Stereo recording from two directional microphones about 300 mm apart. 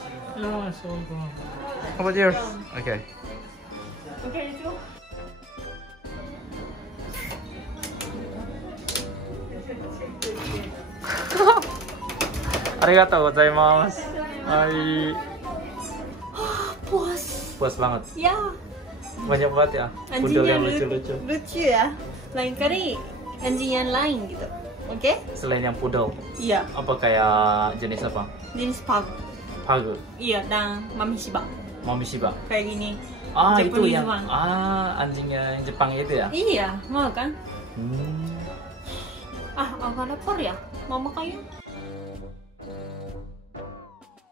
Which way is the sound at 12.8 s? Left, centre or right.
Centre.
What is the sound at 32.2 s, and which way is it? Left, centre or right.
Speech, centre.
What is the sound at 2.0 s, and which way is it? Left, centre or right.
A man's voice, centre.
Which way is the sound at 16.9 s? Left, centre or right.
Centre.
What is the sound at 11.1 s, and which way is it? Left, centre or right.
Music, centre.